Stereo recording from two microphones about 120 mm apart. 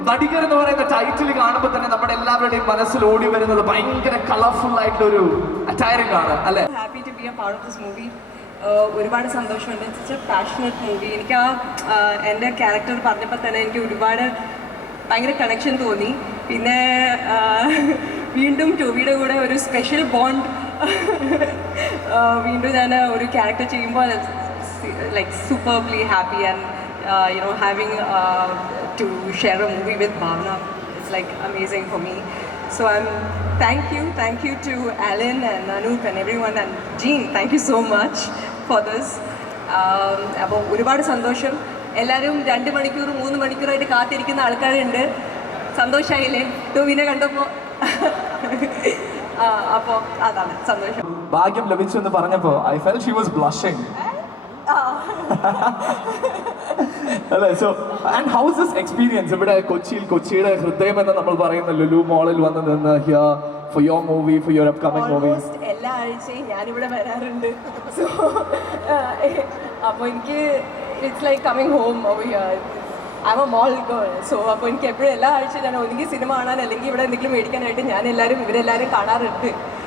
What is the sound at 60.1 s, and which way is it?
A man's voice, 15° right (ahead or behind).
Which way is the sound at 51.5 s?
20° right (ahead or behind).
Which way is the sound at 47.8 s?
5° right (ahead or behind).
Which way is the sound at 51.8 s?
10° right (ahead or behind).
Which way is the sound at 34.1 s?
5° right (ahead or behind).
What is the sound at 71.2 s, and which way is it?
A man's voice, 15° right (ahead or behind).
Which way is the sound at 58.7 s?
25° right (ahead or behind).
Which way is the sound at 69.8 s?
15° right (ahead or behind).